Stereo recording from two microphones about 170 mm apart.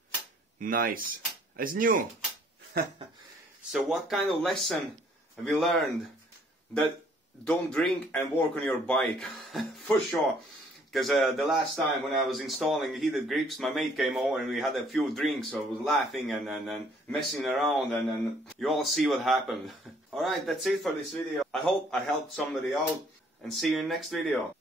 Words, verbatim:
Nice. As new. So what kind of lesson have we learned? That don't drink and work on your bike. For sure. Because uh, the last time when I was installing the heated grips, my mate came over and we had a few drinks, so I was laughing and, and, and messing around, and, and you all see what happened. Alright, that's it for this video. I hope I helped somebody out, and see you in the next video.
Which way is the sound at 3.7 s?
Centre (ahead or behind).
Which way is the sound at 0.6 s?
55° right (ahead or behind).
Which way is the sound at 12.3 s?
Centre (ahead or behind).